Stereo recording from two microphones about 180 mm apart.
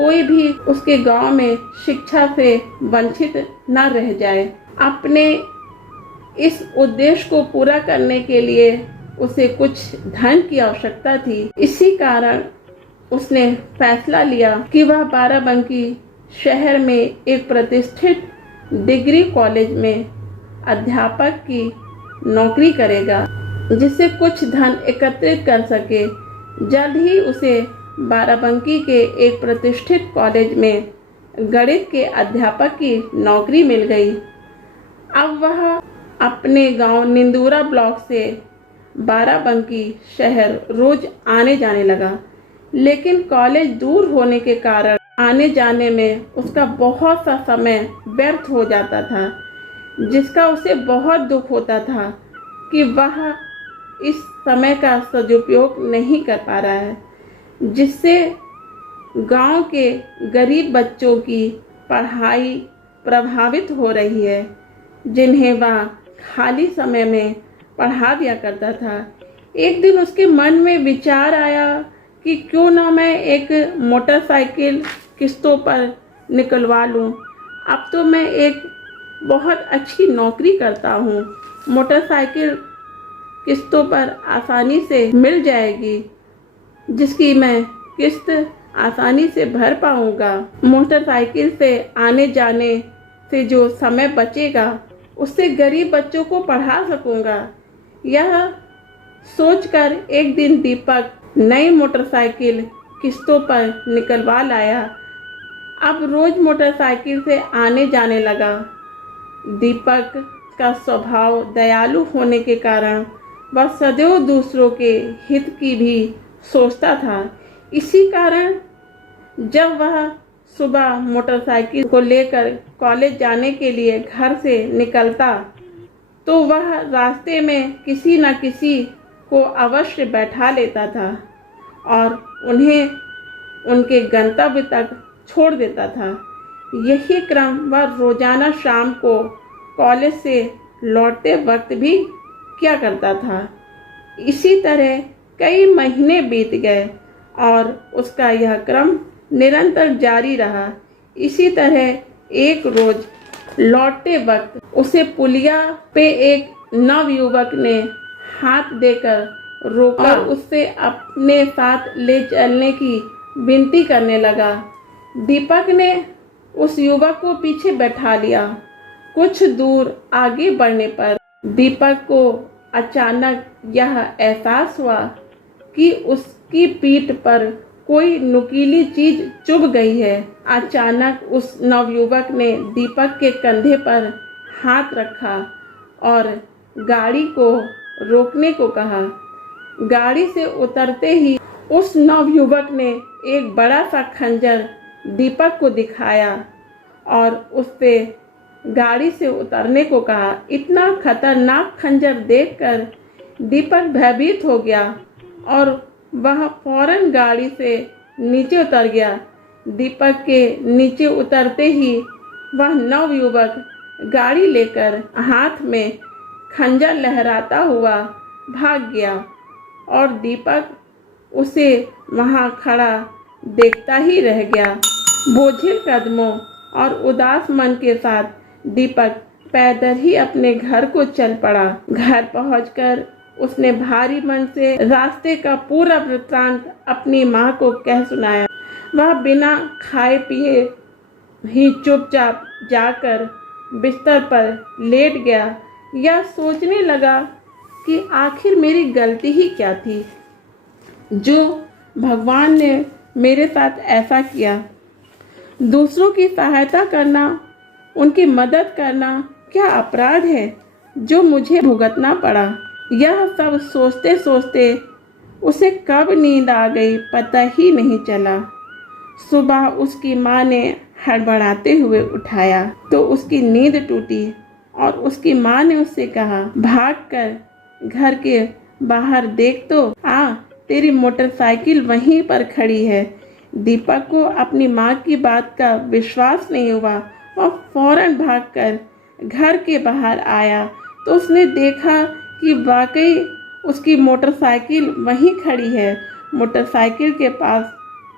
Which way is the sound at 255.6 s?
55° left (ahead or behind).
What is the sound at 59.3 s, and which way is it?
A woman's voice, 55° left (ahead or behind).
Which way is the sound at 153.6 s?
55° left (ahead or behind).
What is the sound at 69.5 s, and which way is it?
A woman's voice, 55° left (ahead or behind).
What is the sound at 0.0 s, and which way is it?
A woman's voice, 55° left (ahead or behind).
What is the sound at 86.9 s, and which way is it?
A woman's voice, 55° left (ahead or behind).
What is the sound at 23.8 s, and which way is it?
A woman's voice, 55° left (ahead or behind).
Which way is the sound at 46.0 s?
55° left (ahead or behind).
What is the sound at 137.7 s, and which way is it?
Speech, 55° left (ahead or behind).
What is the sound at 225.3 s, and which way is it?
A woman's voice, 55° left (ahead or behind).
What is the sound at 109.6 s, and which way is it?
A woman's voice, 55° left (ahead or behind).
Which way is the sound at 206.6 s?
55° left (ahead or behind).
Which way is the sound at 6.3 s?
55° left (ahead or behind).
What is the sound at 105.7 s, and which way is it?
A woman's voice, 55° left (ahead or behind).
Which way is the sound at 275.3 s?
55° left (ahead or behind).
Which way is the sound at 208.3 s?
55° left (ahead or behind).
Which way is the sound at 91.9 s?
55° left (ahead or behind).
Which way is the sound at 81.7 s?
55° left (ahead or behind).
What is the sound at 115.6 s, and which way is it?
A woman's voice, 55° left (ahead or behind).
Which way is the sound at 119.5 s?
55° left (ahead or behind).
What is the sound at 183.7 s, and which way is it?
A woman's voice, 55° left (ahead or behind).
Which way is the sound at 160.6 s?
50° left (ahead or behind).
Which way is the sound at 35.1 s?
50° left (ahead or behind).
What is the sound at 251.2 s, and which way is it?
A woman's voice, 55° left (ahead or behind).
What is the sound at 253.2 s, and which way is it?
A woman's voice, 55° left (ahead or behind).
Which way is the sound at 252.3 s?
50° left (ahead or behind).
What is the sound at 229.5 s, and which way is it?
A woman's voice, 50° left (ahead or behind).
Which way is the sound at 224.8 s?
Centre (ahead or behind).